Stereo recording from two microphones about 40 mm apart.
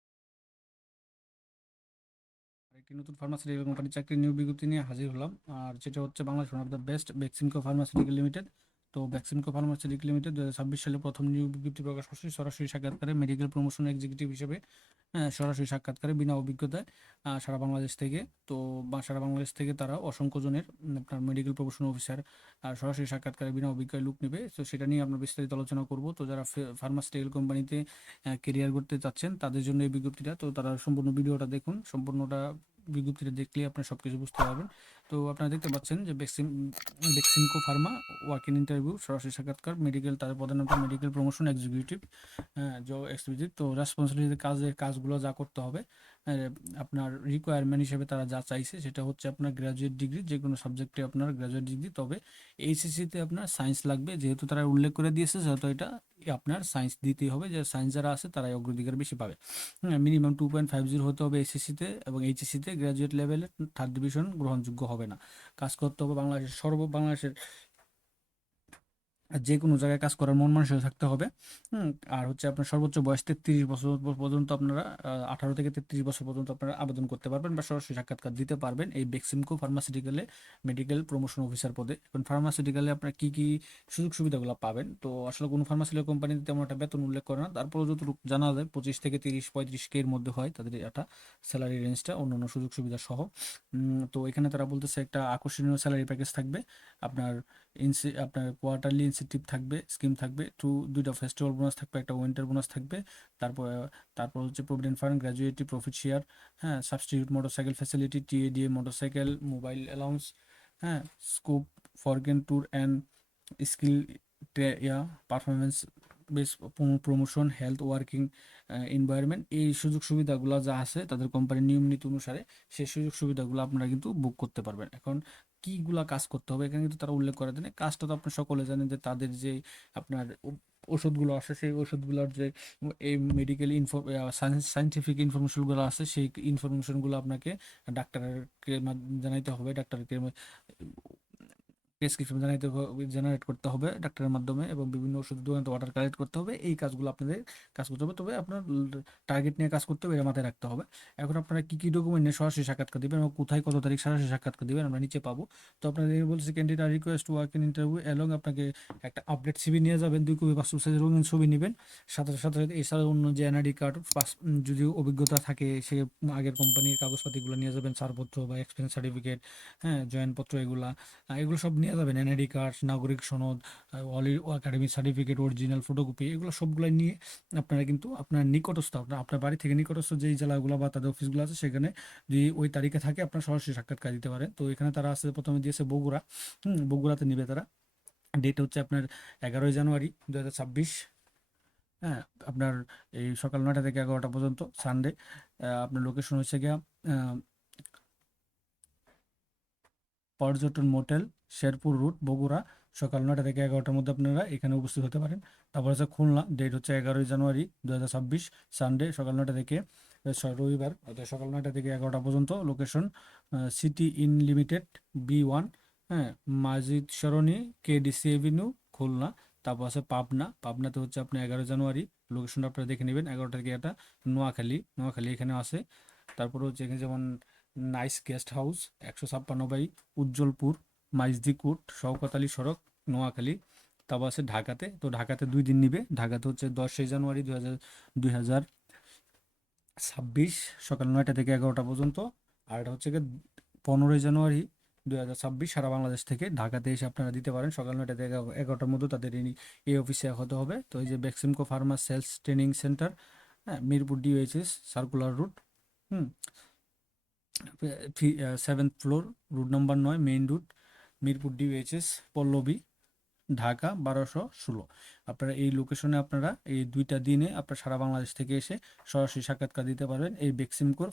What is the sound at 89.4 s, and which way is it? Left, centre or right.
Speech, centre.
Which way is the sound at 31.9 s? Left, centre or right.
Centre.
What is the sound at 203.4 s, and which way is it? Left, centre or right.
Speech, centre.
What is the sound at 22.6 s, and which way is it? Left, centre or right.
Speech, centre.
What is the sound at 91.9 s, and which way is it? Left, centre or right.
Speech, centre.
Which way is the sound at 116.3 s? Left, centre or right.
Centre.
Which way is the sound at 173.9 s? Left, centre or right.
Centre.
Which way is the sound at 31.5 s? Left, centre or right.
Left.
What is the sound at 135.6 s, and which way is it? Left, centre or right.
Speech, centre.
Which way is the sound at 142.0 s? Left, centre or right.
Centre.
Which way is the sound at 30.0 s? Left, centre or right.
Left.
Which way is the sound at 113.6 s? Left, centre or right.
Centre.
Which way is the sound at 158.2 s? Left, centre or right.
Centre.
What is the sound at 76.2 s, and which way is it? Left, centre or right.
Speech, centre.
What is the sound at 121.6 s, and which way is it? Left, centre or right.
Speech, centre.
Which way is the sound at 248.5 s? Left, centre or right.
Left.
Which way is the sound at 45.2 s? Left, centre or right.
Centre.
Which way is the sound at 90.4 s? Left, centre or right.
Centre.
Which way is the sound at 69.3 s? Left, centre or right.
Centre.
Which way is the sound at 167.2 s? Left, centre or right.
Left.